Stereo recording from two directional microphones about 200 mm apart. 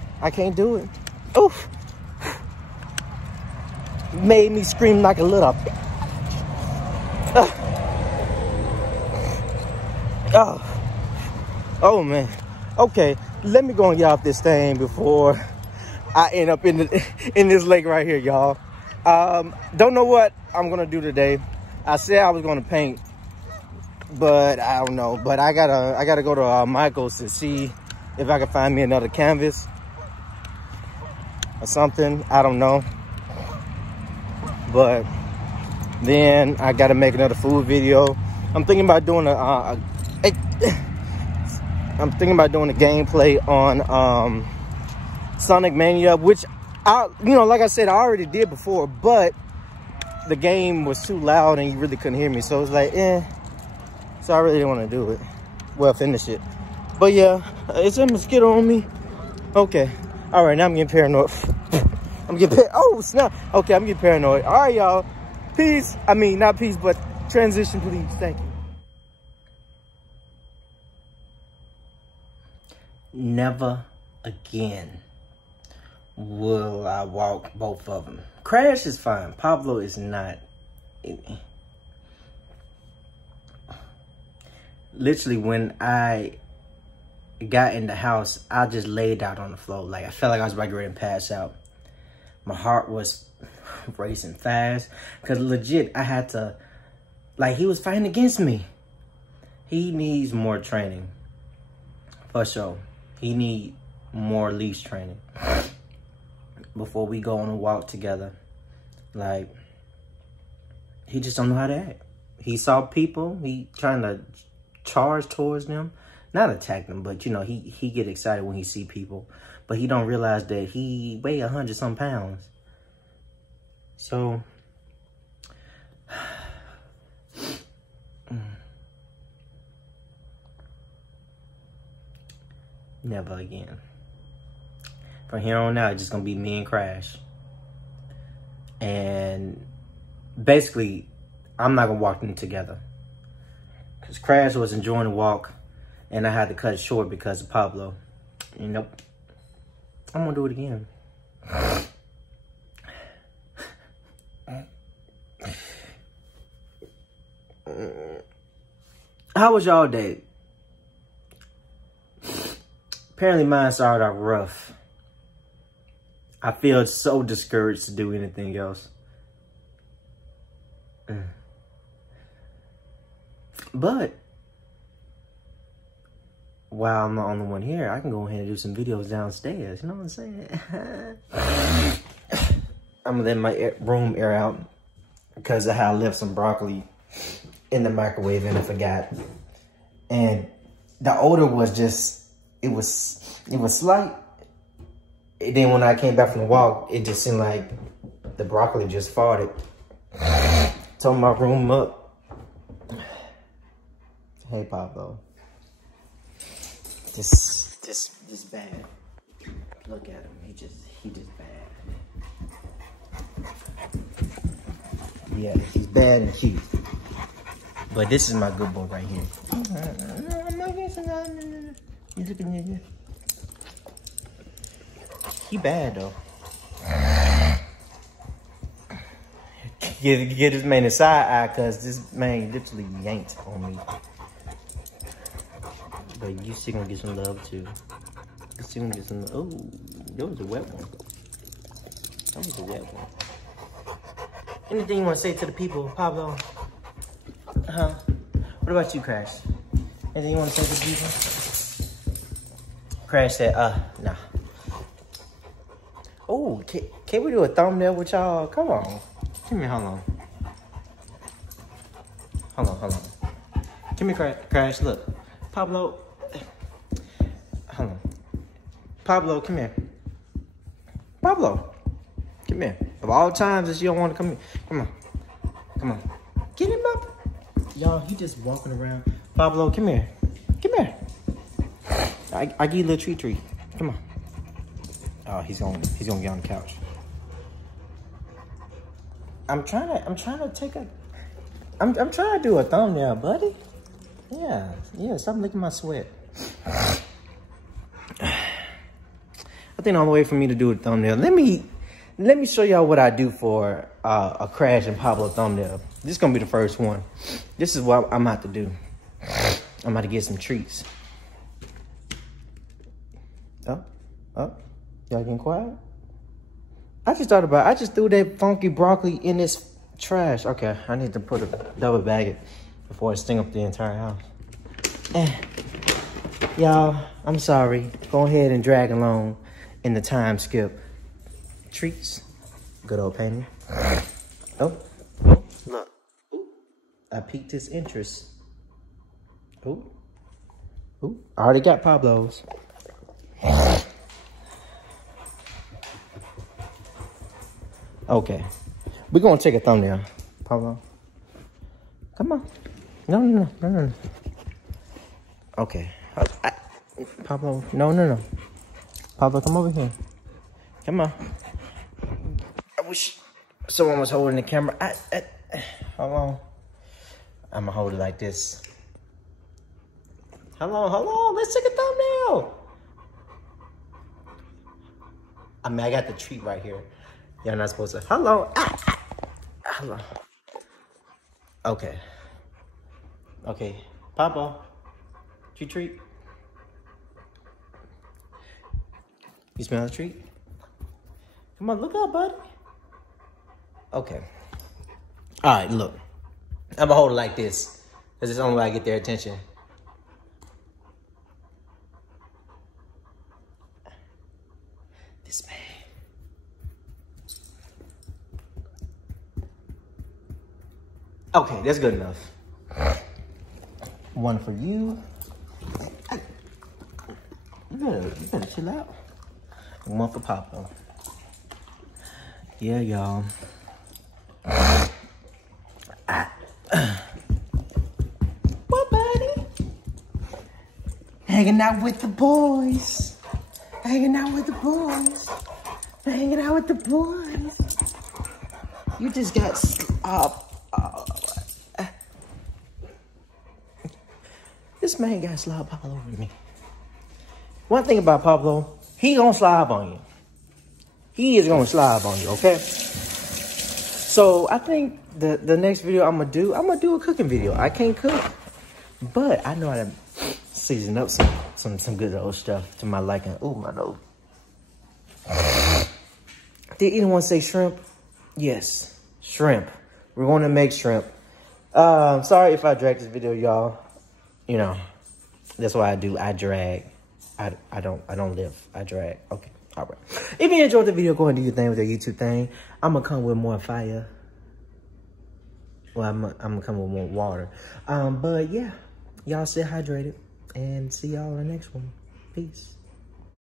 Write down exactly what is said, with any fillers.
I can't do it. Oof. Made me scream like a little bitch. Uh. Oh. Oh, man. Okay, let me go and get off this thing before I end up in the, in this lake right here, y'all. Um, don't know what I'm going to do today. I said I was going to paint, but I don't know. But I got to I gotta go to uh, Michael's to see if I can find me another canvas or something. I don't know. But then I got to make another food video. I'm thinking about doing a... Uh, a, a I'm thinking about doing a gameplay on um, Sonic Mania, which I, you know, like I said, I already did before, but the game was too loud and you really couldn't hear me. So it was like, eh. So I really didn't want to do it. Well, finish it. But yeah, is there a mosquito on me? Okay. All right, now I'm getting paranoid. I'm getting par oh snap. Okay, I'm getting paranoid. All right, y'all. Peace. I mean, not peace, but transition, please. Thank you. Never again will I walk both of them. Crash is fine. Pablo is not. Literally, when I got in the house, I just laid out on the floor. Like, I felt like I was about to get ready to pass out. My heart was racing fast. Because legit, I had to... Like, he was fighting against me. He needs more training. For sure. He need more leash training before we go on a walk together. Like, he just don't know how to act. He saw people, he trying to charge towards them. Not attack them, but, you know, he, he get excited when he see people. But he don't realize that he weigh a hundred some pounds. So, never again. From here on out, it's just gonna be me and Crash. And basically, I'm not gonna walk them together. Because Crash was enjoying the walk, and I had to cut it short because of Pablo. And nope. I'm gonna do it again. How was y'all day? Apparently mine started off rough. I feel so discouraged to do anything else. But while I'm the only one here, I can go ahead and do some videos downstairs. You know what I'm saying? I'm gonna let my air, room air out because I had left some broccoli in the microwave and I forgot. And the odor was just, it was, it was slight. And then when I came back from the walk, it just seemed like the broccoli just farted. Told my room up. Hey, Pablo. This, this, this bad. Look at him. He just, he just bad. Yeah, he's bad and cute. But this is my good boy right here. He's looking nigga. He bad though. Get, get this man a side eye because this man literally yanked on me. But you still gonna get some love too. You still gonna get some. Oh, that was a wet one. That was a wet one. Anything you want to say to the people, Pablo? Huh? What about you, Crash? Anything you want to say to the people? Crash said, uh, nah. Oh, can, can we do a thumbnail with y'all? Come on. Give me, hold on. Hold on, hold on. Give me Crash. Crash, look. Pablo. Hold on. Pablo, come here. Pablo, come here. Of all times that you don't want to come here. Come on. Come on. Get him up. Y'all, he just walking around. Pablo, come here. Come here. I, I give you a little treat treat. Come on. Oh, he's gonna he's gonna get on the couch. I'm trying to I'm trying to take a I'm I'm trying to do a thumbnail, buddy. Yeah, yeah, stop licking my sweat. I think the only way for me to do a thumbnail. Let me let me show y'all what I do for uh, a Crash and Pablo thumbnail. This is gonna be the first one. This is what I'm about to do. I'm about to get some treats. Oh, oh, y'all getting quiet? I just thought about it. I just threw that funky broccoli in this trash. Okay, I need to put a double bag it before it sting up the entire house. Eh. Y'all, I'm sorry. Go ahead and drag along in the time skip. Treats. Good old painting. Oh, oh, look. Ooh, I piqued his interest. Ooh, ooh, I already got Pablo's. Okay, we're gonna take a thumbnail. Pablo, come on. No, no, no, no, no. Okay, I, Pablo, no, no, no. Pablo, come over here. Come on. I wish someone was holding the camera. I, I, hold on. I'm gonna hold it like this. Hold on, hold on. Let's take a thumbnail. I mean, I got the treat right here. Y'all not supposed to. Hello. Ah, ah. Hello. Okay. Okay. Papa. Treat treat. You smell the treat? Come on, look up, buddy. Okay. All right, look. I'm going to hold it like this. Because it's the only way I get their attention. This man. Okay, that's good enough. One for you. You better, you better chill out. And one for Pablo. Yeah, y'all. What, buddy? Hanging out with the boys. Hanging out with the boys. Hanging out with the boys. You just got uh, uh, uh, this man got slob all over me. One thing about Pablo, he gonna slob on you. He is gonna slob on you, okay? So I think the the next video I'm gonna do, I'm gonna do a cooking video. I can't cook, but I know how to season up some some some good old stuff to my liking. Ooh, my nose. Did anyone say shrimp? Yes, shrimp. We're gonna make shrimp. Um, sorry if I drag this video, y'all. You know, that's what I do. I drag. I, I don't I don't live. I drag. Okay. All right. If you enjoyed the video, go ahead and do your thing with your YouTube thing. I'm going to come with more fire. Well, I'm, I'm going to come with more water. Um, but, yeah. Y'all stay hydrated. And see y'all in the next one. Peace.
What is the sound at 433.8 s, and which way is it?
A woman's voice, 5° left (ahead or behind).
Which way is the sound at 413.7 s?
20° right (ahead or behind).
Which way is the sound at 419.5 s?
Centre (ahead or behind).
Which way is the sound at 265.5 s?
5° left (ahead or behind).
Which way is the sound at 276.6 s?
Centre (ahead or behind).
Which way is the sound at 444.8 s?
5° right (ahead or behind).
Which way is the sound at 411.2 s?
Centre (ahead or behind).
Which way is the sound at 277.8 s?
25° left (ahead or behind).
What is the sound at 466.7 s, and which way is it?
Speech, 10° right (ahead or behind).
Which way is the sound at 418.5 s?
10° left (ahead or behind).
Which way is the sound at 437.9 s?
5° right (ahead or behind).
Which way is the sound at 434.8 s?
10° right (ahead or behind).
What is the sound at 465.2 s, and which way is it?
Roar, 15° right (ahead or behind).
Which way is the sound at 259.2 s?
Centre (ahead or behind).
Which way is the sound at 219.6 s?
5° left (ahead or behind).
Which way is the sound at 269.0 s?
Centre (ahead or behind).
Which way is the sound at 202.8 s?
20° right (ahead or behind).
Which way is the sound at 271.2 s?
Centre (ahead or behind).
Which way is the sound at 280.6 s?
Centre (ahead or behind).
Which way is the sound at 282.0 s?
10° right (ahead or behind).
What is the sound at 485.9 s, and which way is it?
Speech, 10° right (ahead or behind).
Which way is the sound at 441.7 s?
Centre (ahead or behind).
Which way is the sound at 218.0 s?
5° left (ahead or behind).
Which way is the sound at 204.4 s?
15° right (ahead or behind).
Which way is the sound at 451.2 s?
10° right (ahead or behind).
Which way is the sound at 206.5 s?
Centre (ahead or behind).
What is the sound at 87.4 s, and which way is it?
Speech, 10° right (ahead or behind).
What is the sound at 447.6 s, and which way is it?
Speech, 5° right (ahead or behind).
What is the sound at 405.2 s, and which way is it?
Whispering, centre (ahead or behind).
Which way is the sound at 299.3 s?
5° right (ahead or behind).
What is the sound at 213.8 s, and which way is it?
Dog, 45° right (ahead or behind).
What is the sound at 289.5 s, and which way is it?
Speech, 15° right (ahead or behind).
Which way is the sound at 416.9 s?
15° right (ahead or behind).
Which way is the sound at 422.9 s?
5° right (ahead or behind).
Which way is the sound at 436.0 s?
10° left (ahead or behind).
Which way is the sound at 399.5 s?
25° right (ahead or behind).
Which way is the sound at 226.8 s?
5° right (ahead or behind).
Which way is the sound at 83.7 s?
15° right (ahead or behind).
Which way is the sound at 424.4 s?
10° right (ahead or behind).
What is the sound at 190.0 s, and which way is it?
Speech, 15° right (ahead or behind).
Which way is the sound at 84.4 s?
10° right (ahead or behind).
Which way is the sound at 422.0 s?
5° right (ahead or behind).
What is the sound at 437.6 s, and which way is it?
Dog, 30° left (ahead or behind).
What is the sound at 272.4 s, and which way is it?
A man's voice, centre (ahead or behind).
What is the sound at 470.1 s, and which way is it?
A man's voice, 15° right (ahead or behind).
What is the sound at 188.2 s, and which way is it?
Speech, 15° right (ahead or behind).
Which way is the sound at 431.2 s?
5° left (ahead or behind).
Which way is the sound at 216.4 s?
90° left.